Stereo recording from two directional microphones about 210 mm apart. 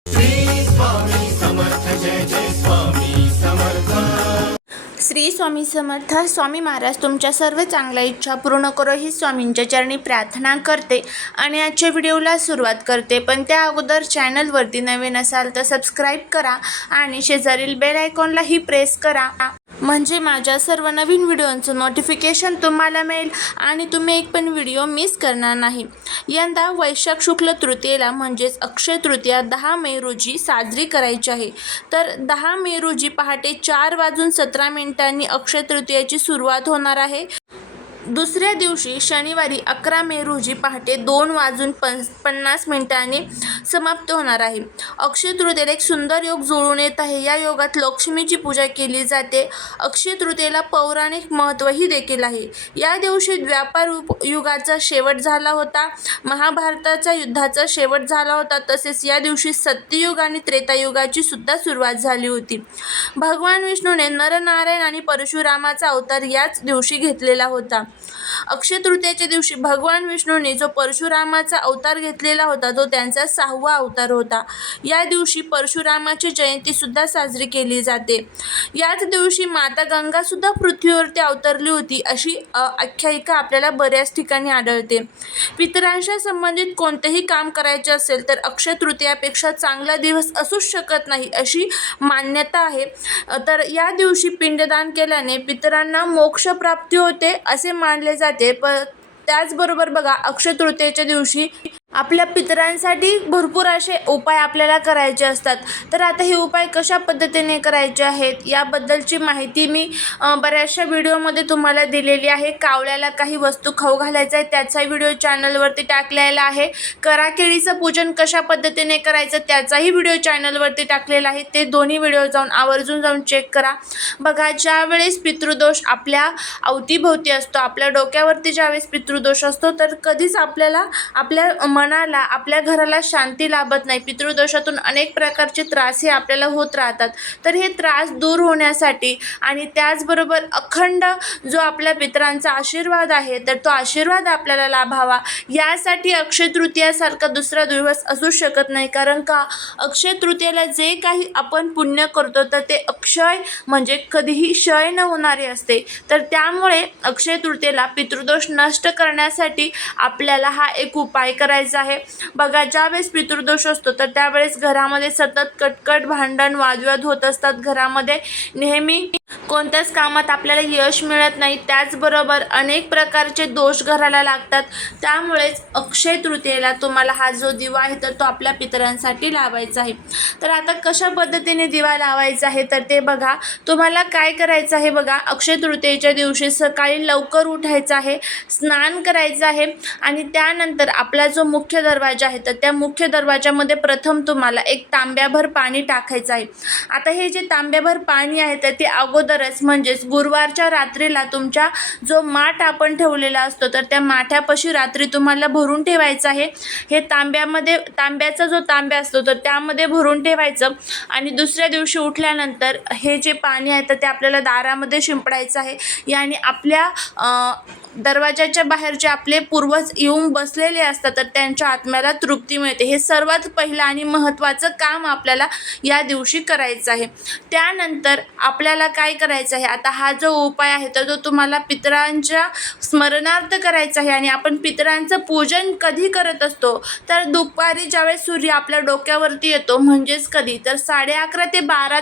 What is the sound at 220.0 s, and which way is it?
A woman's voice, 5° left (ahead or behind).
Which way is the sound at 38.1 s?
15° left (ahead or behind).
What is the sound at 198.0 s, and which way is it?
A woman's voice, 15° left (ahead or behind).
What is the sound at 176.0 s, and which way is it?
A woman's voice, 10° left (ahead or behind).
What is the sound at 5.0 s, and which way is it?
A woman's voice, 15° left (ahead or behind).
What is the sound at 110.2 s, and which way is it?
A woman's voice, 5° left (ahead or behind).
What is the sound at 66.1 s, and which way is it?
Speech, 20° left (ahead or behind).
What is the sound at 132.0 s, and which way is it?
A woman's voice, 10° left (ahead or behind).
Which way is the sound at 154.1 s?
10° left (ahead or behind).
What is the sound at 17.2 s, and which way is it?
A woman's voice, 5° left (ahead or behind).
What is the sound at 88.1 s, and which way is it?
A woman's voice, 20° left (ahead or behind).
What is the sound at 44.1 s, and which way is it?
A woman's voice, 20° left (ahead or behind).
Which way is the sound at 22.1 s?
15° left (ahead or behind).